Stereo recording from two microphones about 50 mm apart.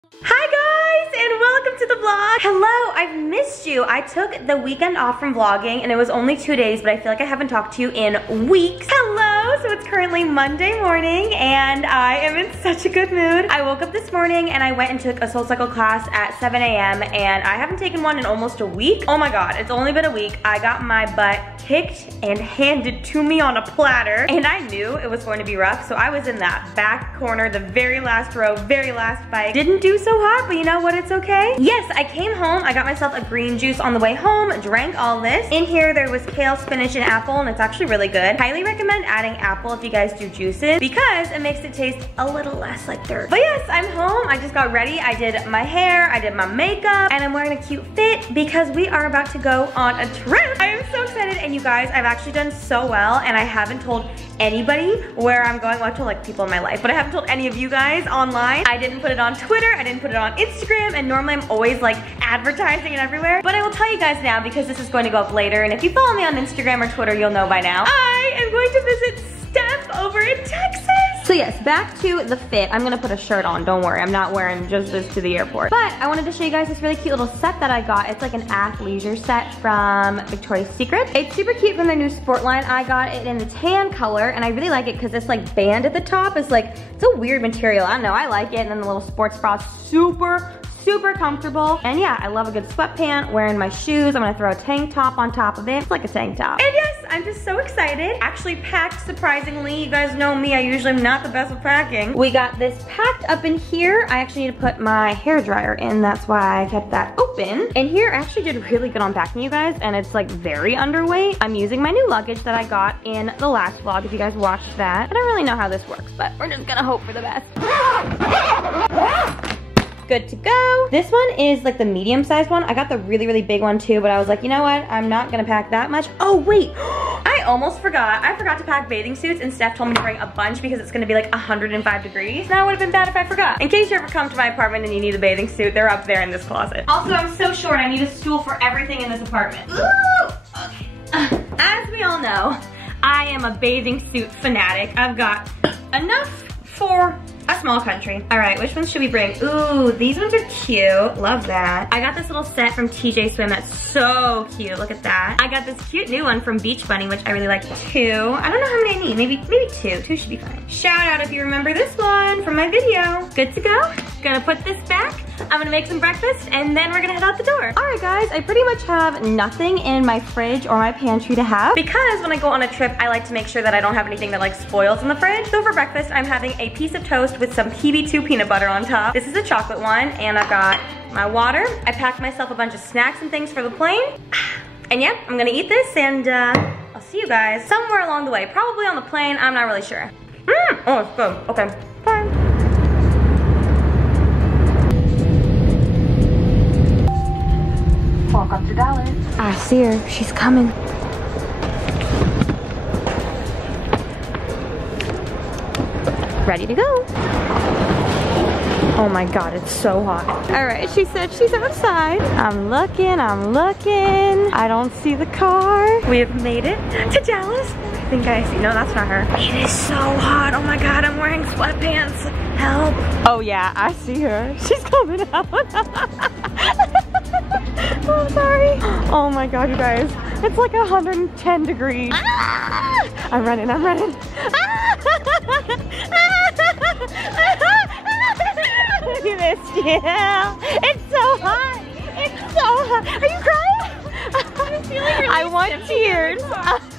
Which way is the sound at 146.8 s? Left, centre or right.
Centre.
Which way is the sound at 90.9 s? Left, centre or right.
Left.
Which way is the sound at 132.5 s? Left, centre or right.
Centre.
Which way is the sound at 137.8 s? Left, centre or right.
Centre.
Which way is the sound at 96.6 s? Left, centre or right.
Centre.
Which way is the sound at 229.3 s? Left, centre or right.
Centre.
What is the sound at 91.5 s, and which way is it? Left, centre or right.
Speech, centre.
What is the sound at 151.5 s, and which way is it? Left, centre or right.
Speech, centre.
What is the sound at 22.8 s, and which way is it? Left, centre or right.
A woman's voice, centre.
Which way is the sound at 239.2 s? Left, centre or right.
Right.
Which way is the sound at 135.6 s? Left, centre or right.
Centre.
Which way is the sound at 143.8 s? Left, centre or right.
Left.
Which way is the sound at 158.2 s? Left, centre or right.
Left.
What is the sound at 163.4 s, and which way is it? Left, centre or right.
A woman's voice, left.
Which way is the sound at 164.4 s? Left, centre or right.
Right.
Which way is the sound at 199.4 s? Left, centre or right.
Centre.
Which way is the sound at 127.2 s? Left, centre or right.
Centre.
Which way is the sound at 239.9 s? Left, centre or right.
Centre.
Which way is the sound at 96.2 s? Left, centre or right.
Centre.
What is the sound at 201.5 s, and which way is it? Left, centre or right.
Music, centre.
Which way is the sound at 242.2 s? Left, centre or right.
Centre.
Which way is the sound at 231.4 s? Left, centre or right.
Centre.